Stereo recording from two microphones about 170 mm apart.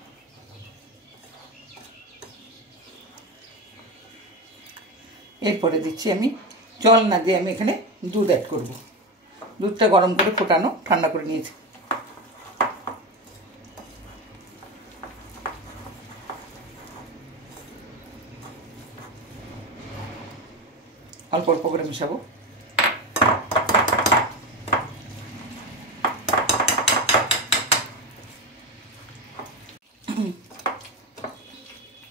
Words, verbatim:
এরপরে দিচ্ছি আমি জল না দিয়ে আমি এখানে দুধ অ্যাড করব। দুধটা গরম করে ফোটানো ঠান্ডা করে নিয়েছি। অল্প অল্প করে মিশাবো।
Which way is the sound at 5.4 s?
25° right (ahead or behind).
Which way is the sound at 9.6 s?
30° right (ahead or behind).